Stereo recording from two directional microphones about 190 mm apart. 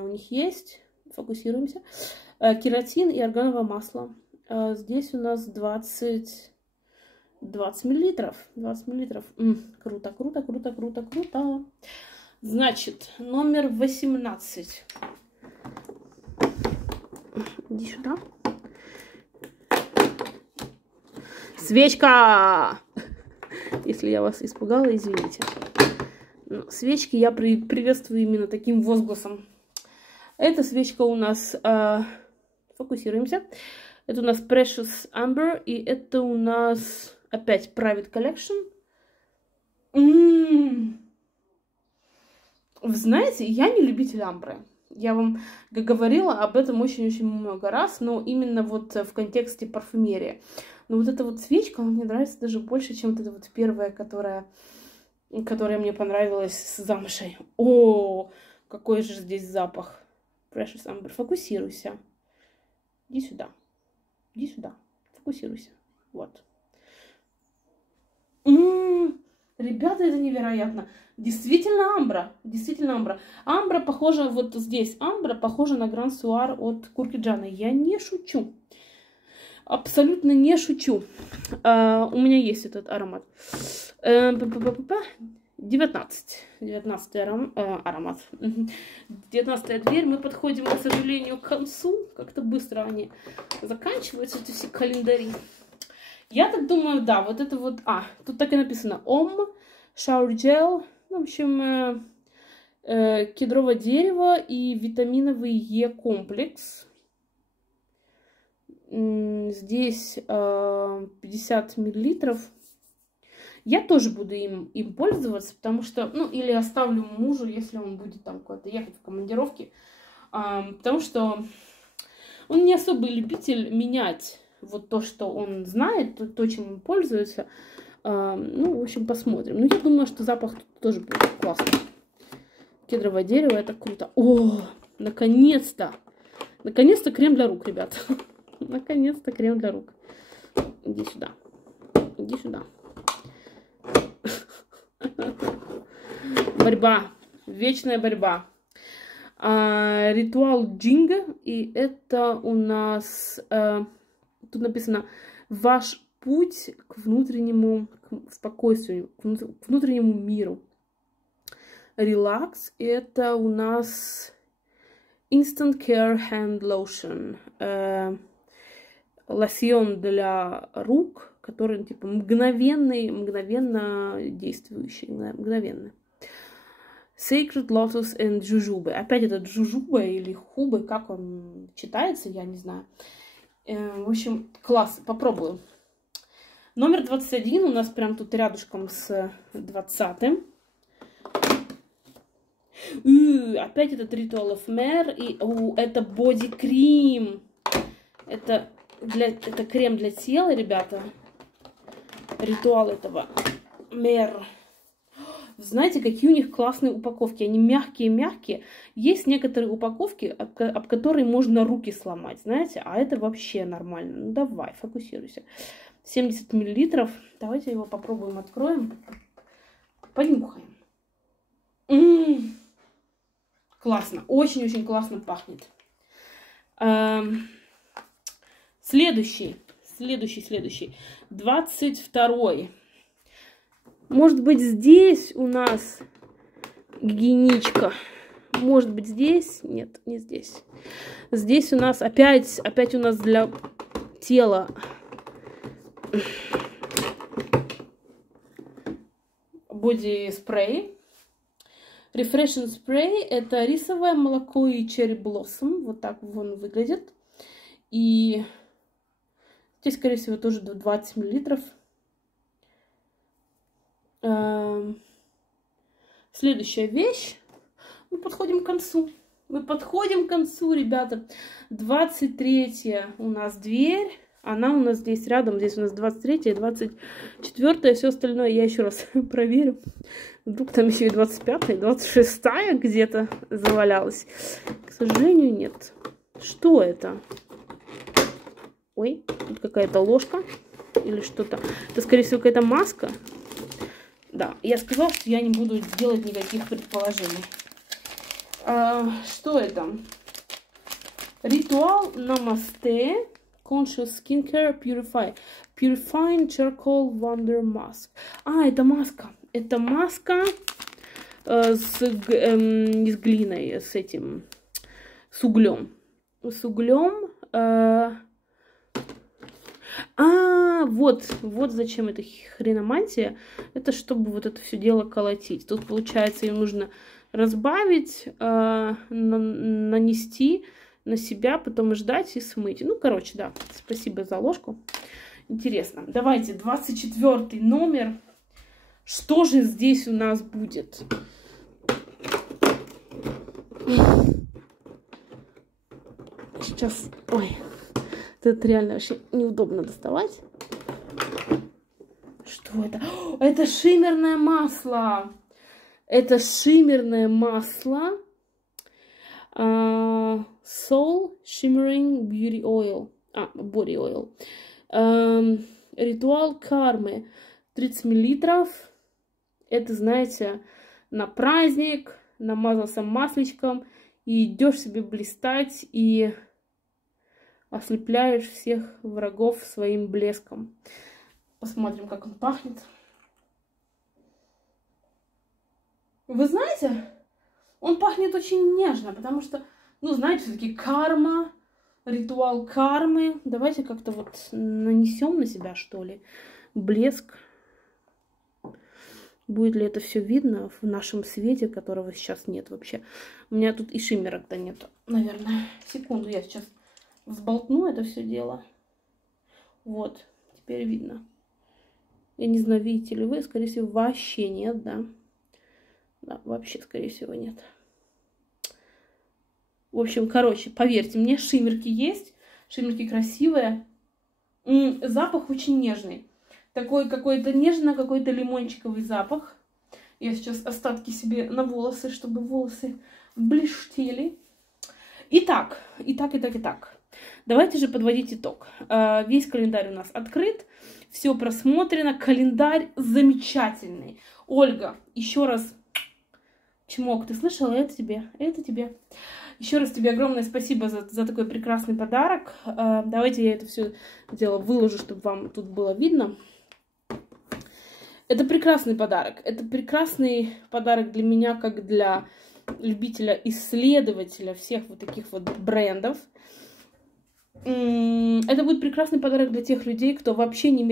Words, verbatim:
У них есть, фокусируемся, кератин и органовое масло. Здесь у нас двадцать, двадцать миллилитров. двадцать миллилитров. М-м, круто, круто, круто, круто, круто. Значит, номер восемнадцать. Иди сюда. Свечка! Если я вас испугала, извините. Но свечки я при приветствую именно таким возгласом. Эта свечка у нас... Э, фокусируемся. Это у нас Precious Amber. И это у нас опять Private Collection. М-м-м. Вы знаете, я не любитель амбры. Я вам говорила об этом очень-очень много раз, но именно вот в контексте парфюмерии. Но вот эта вот свечка, она мне нравится даже больше, чем вот эта вот первая, которая, которая мне понравилась с замшей. О, какой же здесь запах. Precious Amber, фокусируйся. Иди сюда. Иди сюда. Фокусируйся. Вот. М-м-м, ребята, это невероятно. Действительно амбра. Действительно амбра. Амбра похожа, вот здесь амбра похожа на Гранд Суар от Куркиджана. Я не шучу. Абсолютно не шучу. А, у меня есть этот аромат. девятнадцать. девятнадцатый аром, э, аромат. девятнадцатая дверь. Мы подходим, к сожалению, к концу. Как-то быстро они заканчиваются, эти все календари. Я так думаю, да, вот это вот... А, тут так и написано. Ом, Shower Gel. В общем, э, э, кедровое дерево и витаминовый Е комплекс. Здесь э, пятьдесят миллилитров. Я тоже буду им, им пользоваться, потому что, ну, или оставлю мужу, если он будет там куда-то ехать в командировке. Э, потому что он не особый любитель менять вот то, что он знает, то, то чем он пользуется. Э, ну, в общем, посмотрим. Ну, я думаю, что запах тут тоже будет классный. Кедровое дерево, это круто. О, наконец-то! Наконец-то крем для рук, ребят. Наконец-то крем для рук. Иди сюда. Иди сюда. Борьба. Вечная борьба. А, ритуал Джинга. И это у нас... А, тут написано «Ваш путь к внутреннему к спокойствию, к внутреннему миру». Релакс. И это у нас Instant Care Hand Lotion. А, лосьон для рук, который типа мгновенный, мгновенно действующий, мгновенно. Sacred Lotus and Jujube. Опять это джужуба или хубы, как он читается, я не знаю. В общем, класс, попробую. Номер двадцать один у нас прям тут рядышком с двадцатым. Опять этот Ritual of Mer. И о, это боди-крем. Это... Для, это крем для тела, ребята. Ритуал этого Мер. Знаете, какие у них классные упаковки. Они мягкие-мягкие. Есть некоторые упаковки, об, об которые можно руки сломать, знаете. А это вообще нормально. Ну давай, фокусируйся. семьдесят миллилитров. Давайте его попробуем, откроем. Понюхаем. М-м-м. Классно. Очень-очень классно пахнет. Эм... Следующий, следующий, следующий, двадцать второй. Может быть, здесь у нас гигиеничка. Может быть, здесь? Нет, не здесь. Здесь у нас опять, опять у нас для тела. Боди-спрей. Refreshing Spray — это рисовое молоко и Cherry Blossom. Вот так он выглядит. И здесь, скорее всего, тоже двадцать миллилитров. Следующая вещь. Мы подходим к концу. Мы подходим к концу, ребята. двадцать третья у нас дверь. Она у нас здесь рядом. Здесь у нас двадцать третья, двадцать четвёртая. Все остальное я еще раз проверю. Вдруг там еще и двадцать пятая, двадцать шестая где-то завалялась. К сожалению, нет. Что это? Ой, тут какая-то ложка или что-то. Это, скорее всего, какая-то маска. Да, я сказала, что я не буду делать никаких предположений. А, что это? Ритуал Namaste Conscious Skincare Purify. Purifying Charcoal Wonder Mask. А, это маска. Это маска э, с, э, не с глиной, с этим, с углем. С углем. Э, А, вот, вот зачем эта хреномантия. Это чтобы вот это все дело колотить. Тут, получается, ее нужно разбавить, э, на, нанести на себя, потом ждать и смыть. Ну, короче, да, спасибо за ложку. Интересно. Давайте, двадцать четвёртый номер. Что же здесь у нас будет? Сейчас, ой... Это реально вообще неудобно доставать. Что это? О, это шиммерное масло. Это шиммерное масло. Uh, Soul Shimmering Beauty Oil. А, Body Oil. Uh, Ритуал кармы. тридцать миллилитров. Это, знаете, на праздник. Намазался масличком. И идешь себе блистать. И... ослепляешь всех врагов своим блеском. Посмотрим, как он пахнет. Вы знаете, он пахнет очень нежно, потому что, ну, знаете, все-таки карма, ритуал кармы. Давайте как-то вот нанесем на себя, что ли, блеск. Будет ли это все видно в нашем свете, которого сейчас нет вообще? У меня тут и шиммера-то нет, наверное. Секунду, я сейчас... взболтну это все дело. Вот, теперь видно. Я не знаю, видите ли вы, скорее всего, вообще нет, да. Да, вообще, скорее всего, нет. В общем, короче, поверьте мне, шиммерки есть. Шиммерки красивые. М-м, запах очень нежный. Такой какой-то нежно, какой-то лимончиковый запах. Я сейчас остатки себе на волосы, чтобы волосы блестели. Итак, итак, итак, итак. Давайте же подводить итог. Весь календарь у нас открыт, все просмотрено, календарь замечательный. Ольга, еще раз, чмок, ты слышала? Это тебе, это тебе. Еще раз тебе огромное спасибо за, за такой прекрасный подарок. Давайте я это все дело выложу, чтобы вам тут было видно. Это прекрасный подарок. Это прекрасный подарок для меня, как для любителя, исследователя всех вот таких вот брендов. Это будет прекрасный подарок для тех людей, кто вообще не имеет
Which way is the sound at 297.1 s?
20° right (ahead or behind).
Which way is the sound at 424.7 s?
10° right (ahead or behind).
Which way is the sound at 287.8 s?
5° left (ahead or behind).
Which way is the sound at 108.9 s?
15° left (ahead or behind).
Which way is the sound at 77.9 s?
20° left (ahead or behind).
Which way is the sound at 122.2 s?
35° left (ahead or behind).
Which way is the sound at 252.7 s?
20° left (ahead or behind).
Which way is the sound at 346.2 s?
30° right (ahead or behind).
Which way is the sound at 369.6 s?
15° left (ahead or behind).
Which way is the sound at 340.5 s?
20° right (ahead or behind).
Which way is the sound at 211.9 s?
5° left (ahead or behind).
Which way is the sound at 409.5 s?
5° right (ahead or behind).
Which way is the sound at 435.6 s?
10° left (ahead or behind).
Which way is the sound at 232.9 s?
5° left (ahead or behind).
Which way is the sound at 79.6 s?
20° left (ahead or behind).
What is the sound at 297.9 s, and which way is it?
Crumpling, 35° right (ahead or behind).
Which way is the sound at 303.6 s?
25° left (ahead or behind).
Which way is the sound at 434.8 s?
10° right (ahead or behind).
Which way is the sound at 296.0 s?
Centre (ahead or behind).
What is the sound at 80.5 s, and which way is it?
Speech, centre (ahead or behind).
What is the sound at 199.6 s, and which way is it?
Speech, 40° left (ahead or behind).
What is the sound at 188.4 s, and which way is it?
Speech, 20° left (ahead or behind).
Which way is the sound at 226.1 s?
15° left (ahead or behind).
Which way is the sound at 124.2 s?
20° left (ahead or behind).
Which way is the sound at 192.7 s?
35° left (ahead or behind).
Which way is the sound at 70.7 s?
15° right (ahead or behind).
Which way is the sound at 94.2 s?
50° left (ahead or behind).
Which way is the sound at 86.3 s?
20° left (ahead or behind).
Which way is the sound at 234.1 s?
10° right (ahead or behind).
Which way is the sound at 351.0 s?
5° left (ahead or behind).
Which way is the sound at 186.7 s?
Centre (ahead or behind).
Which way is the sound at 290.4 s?
5° left (ahead or behind).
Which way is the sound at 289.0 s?
5° right (ahead or behind).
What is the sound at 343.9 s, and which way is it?
Speech, 25° right (ahead or behind).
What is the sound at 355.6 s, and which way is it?
A woman's voice, 15° left (ahead or behind).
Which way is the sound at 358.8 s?
25° left (ahead or behind).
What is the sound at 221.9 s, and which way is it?
Speech, 5° right (ahead or behind).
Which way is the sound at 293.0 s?
5° left (ahead or behind).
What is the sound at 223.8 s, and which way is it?
Speech, centre (ahead or behind).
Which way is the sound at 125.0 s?
5° left (ahead or behind).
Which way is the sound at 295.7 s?
20° right (ahead or behind).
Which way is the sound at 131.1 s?
5° left (ahead or behind).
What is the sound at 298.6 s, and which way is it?
Speech, 15° right (ahead or behind).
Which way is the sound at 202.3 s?
20° left (ahead or behind).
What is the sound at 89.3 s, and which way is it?
Speech, 45° left (ahead or behind).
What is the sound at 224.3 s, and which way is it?
A woman's voice, 10° left (ahead or behind).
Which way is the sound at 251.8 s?
25° left (ahead or behind).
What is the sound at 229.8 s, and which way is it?
A woman's voice, 30° left (ahead or behind).